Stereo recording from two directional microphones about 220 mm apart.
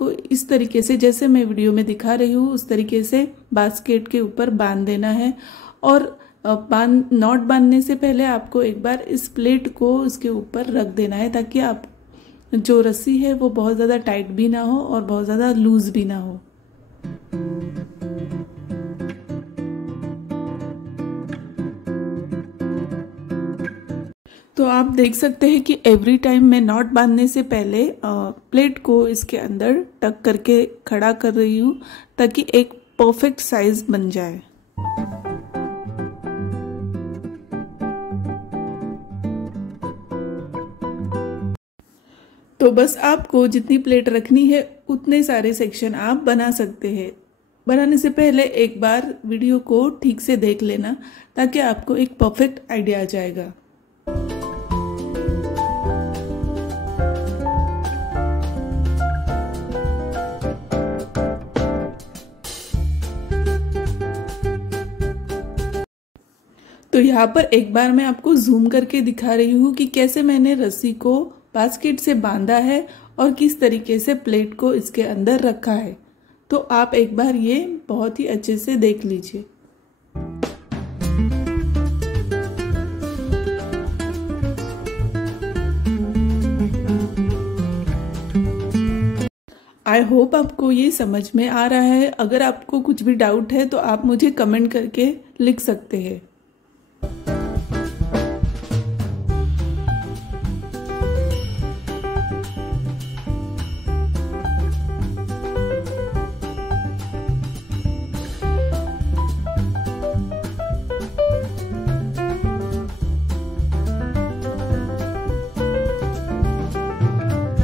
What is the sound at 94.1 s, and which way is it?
A woman's voice, 40° left (ahead or behind).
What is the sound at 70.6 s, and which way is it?
Speech, 40° left (ahead or behind).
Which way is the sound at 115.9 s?
Centre (ahead or behind).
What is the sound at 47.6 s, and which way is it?
A man's voice, 40° left (ahead or behind).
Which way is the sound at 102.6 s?
Centre (ahead or behind).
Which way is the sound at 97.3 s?
Centre (ahead or behind).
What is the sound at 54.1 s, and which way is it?
Music, centre (ahead or behind).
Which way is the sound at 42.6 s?
40° left (ahead or behind).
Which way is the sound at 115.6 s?
15° left (ahead or behind).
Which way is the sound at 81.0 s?
Centre (ahead or behind).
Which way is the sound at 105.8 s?
Centre (ahead or behind).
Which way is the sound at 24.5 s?
45° left (ahead or behind).